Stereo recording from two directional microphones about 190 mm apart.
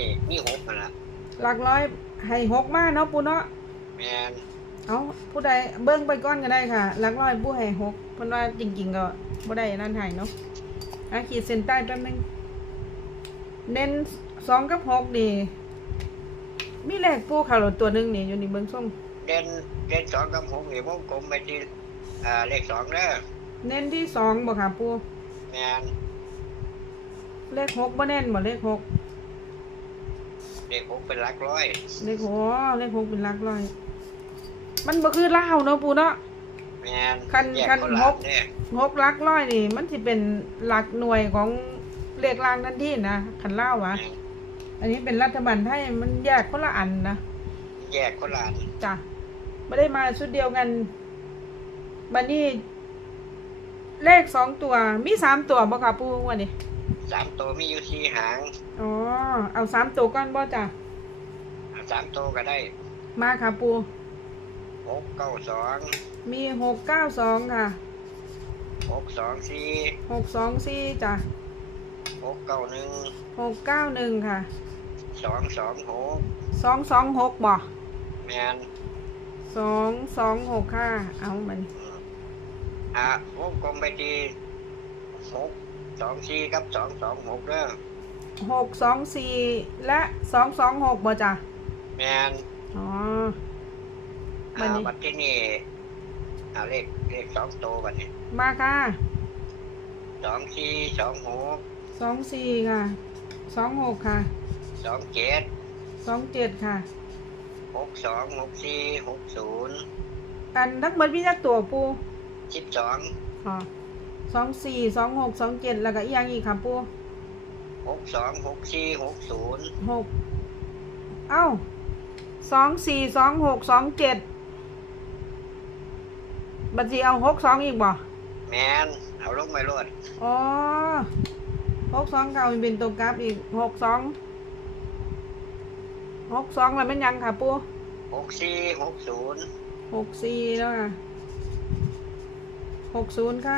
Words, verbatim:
มีหกนั่นแหละหลักร้อยให้หกมาเนาะปูเนาะแมนเอาผู้ใดเบิ้งไปก้อนก็ได้ค่ะหลักร้อยผู้ให้หกเพราะว่าจริงๆก็ผู้ใดนั่นให้เนาะอ่ะขีดเส้นใต้แป๊บนึงเน้นสองกับหกนี่มีเลขปูข่าวหลดตัวหนึ่งนี่อยู่ในเบิ้งส้มเด่นเด่นสองกับหกนี่วงกลมไปที่อ่าเลขสองเด้อเน้นที่สองบ่ค่ะปูแมนเลขหกบ่เน้นบ่เลขหกเลขหกเป็นหลักร้อยเลขหกเลขหกเป็นหลักร้อยมันบ่คือเล่าเนาะปูเนาะแมนคันคันหกหกหลักร้อยนี่มันสิเป็นหลักหน่วยของเลขล่างทันทีนะคันเล่าวะอันนี้เป็นรัฐบาลไทยมันแยกคนละอันนะแยกคนละอันจ้ะไม่ได้มาชุดเดียวกันบัดนี้เลขสองตัวมีสามตัวบ่ค่ะปูวันนี้สามตัวมีอยู่สี่หางอ๋อเอาสามตัวก่อนบ่จ้ะเอาสามตัวก็ได้มาค่ะปูหกเก้าสองมีหกเก้าสองค่ะหกสองสี่หกสองสี่จ้ะหกเก้าหนึ่งหกเก้าหนึ่งค่ะสองสองหกสองสองหกบ่แมนสองสองหกค่ะเอามันอ่ะวงกลมไปที่หกสองสี่กับสองสองหกเด้อหกสองสี่และสองสองหกบ่จ้ะแมนอ๋ออ่าบัดที่นี่อ่าเลขเลขสองโตบัดนี้มาค่ะสองสี่สองหกสองสี่ค่ะสองหกค่ะสองเจ็ดสองเจ็ดค่ะหกสองหกสี่หกศูนย์อันนักเบิดวิจักตัวปูสิบสองอ๋อสองสี่สองหกสองเจ็ดแล้วก็อีกอย่างอีกค่ะปูหกสองหกสี่หกศูนย์หกเอ้าสองสี่สองหกสองเจ็ดบัดนี้เอาหกสองอีกบ่แมนเอาลงไปรวดอ๋อหกสองเก่าเป็นตัวกราฟอีกหกสองหกสองแล้วมันยังค่ะปูหกสี่หกศูนย์หกสี่แล้วค่ะหกศูนย์ค่ะ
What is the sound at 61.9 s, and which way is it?
Speech, 65° right (ahead or behind).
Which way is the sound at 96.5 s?
65° right (ahead or behind).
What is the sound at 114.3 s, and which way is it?
A woman's voice, 15° left (ahead or behind).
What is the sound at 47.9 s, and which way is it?
A man's voice, 65° right (ahead or behind).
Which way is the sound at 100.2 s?
65° right (ahead or behind).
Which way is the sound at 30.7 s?
65° right (ahead or behind).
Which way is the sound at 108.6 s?
65° right (ahead or behind).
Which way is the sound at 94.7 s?
65° right (ahead or behind).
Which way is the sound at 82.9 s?
65° right (ahead or behind).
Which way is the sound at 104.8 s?
65° right (ahead or behind).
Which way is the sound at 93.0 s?
10° left (ahead or behind).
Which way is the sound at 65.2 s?
65° right (ahead or behind).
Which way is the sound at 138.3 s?
65° right (ahead or behind).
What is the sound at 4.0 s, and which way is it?
Speech, 65° right (ahead or behind).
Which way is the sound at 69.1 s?
70° right (ahead or behind).